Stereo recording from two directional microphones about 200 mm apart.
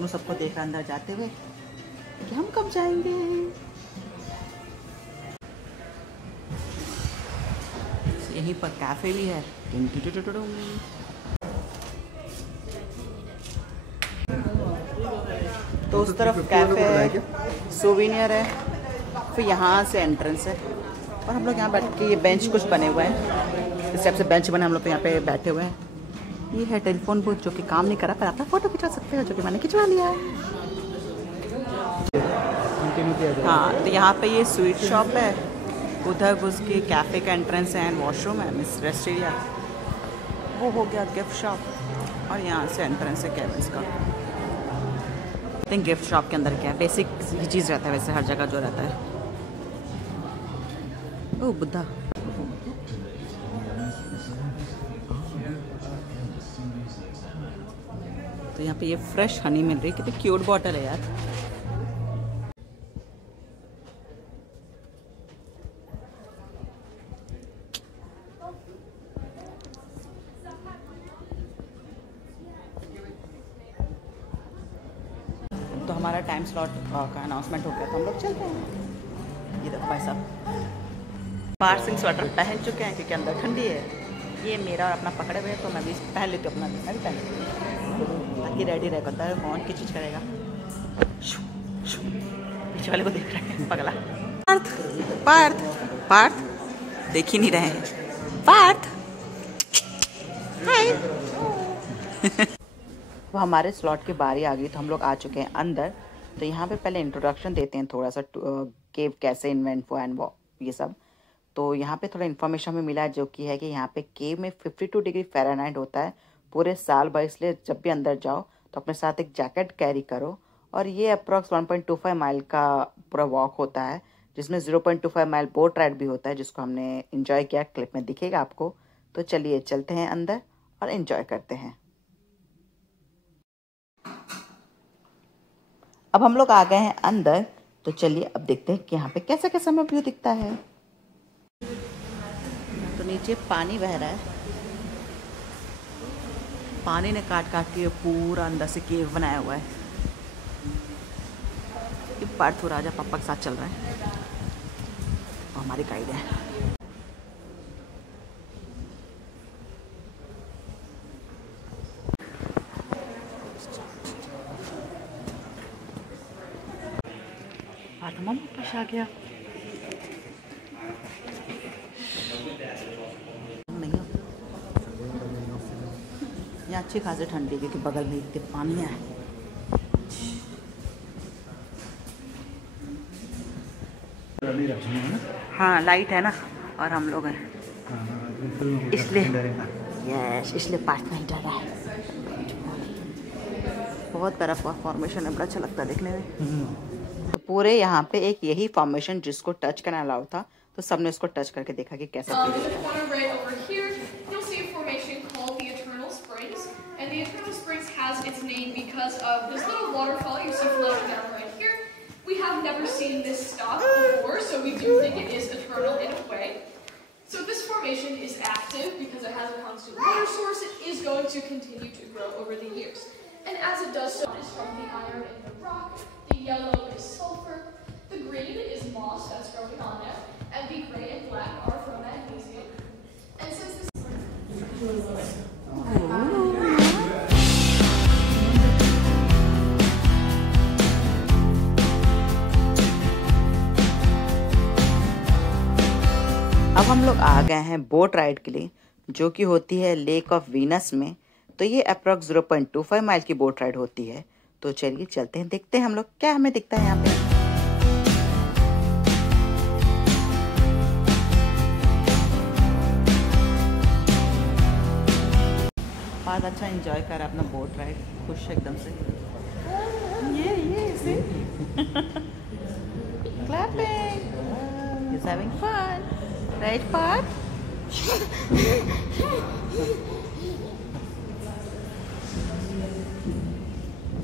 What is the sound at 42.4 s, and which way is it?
A woman's voice, 10° right (ahead or behind).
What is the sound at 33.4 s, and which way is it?
A woman's voice, 10° right (ahead or behind).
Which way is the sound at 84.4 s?
10° right (ahead or behind).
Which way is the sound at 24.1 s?
15° right (ahead or behind).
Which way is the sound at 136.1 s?
Centre (ahead or behind).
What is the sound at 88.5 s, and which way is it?
Speech, 5° left (ahead or behind).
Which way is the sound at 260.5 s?
Centre (ahead or behind).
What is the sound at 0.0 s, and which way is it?
Speech, 15° right (ahead or behind).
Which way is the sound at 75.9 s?
15° left (ahead or behind).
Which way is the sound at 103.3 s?
Centre (ahead or behind).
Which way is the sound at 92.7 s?
5° left (ahead or behind).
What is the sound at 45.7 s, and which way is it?
A woman's voice, 15° right (ahead or behind).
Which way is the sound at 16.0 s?
15° right (ahead or behind).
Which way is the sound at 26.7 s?
10° right (ahead or behind).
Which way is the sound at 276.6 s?
5° left (ahead or behind).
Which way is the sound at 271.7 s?
5° right (ahead or behind).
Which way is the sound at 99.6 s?
10° left (ahead or behind).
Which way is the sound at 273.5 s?
Centre (ahead or behind).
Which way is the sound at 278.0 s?
30° left (ahead or behind).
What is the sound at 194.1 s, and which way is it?
Speech, 5° right (ahead or behind).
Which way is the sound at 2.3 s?
20° right (ahead or behind).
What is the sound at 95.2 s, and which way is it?
A woman's voice, 5° right (ahead or behind).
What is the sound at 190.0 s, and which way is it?
Speech, 15° right (ahead or behind).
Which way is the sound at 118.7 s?
5° left (ahead or behind).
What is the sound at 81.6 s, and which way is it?
Speech, 5° left (ahead or behind).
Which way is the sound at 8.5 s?
25° right (ahead or behind).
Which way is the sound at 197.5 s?
5° left (ahead or behind).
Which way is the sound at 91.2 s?
5° left (ahead or behind).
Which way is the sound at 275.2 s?
5° left (ahead or behind).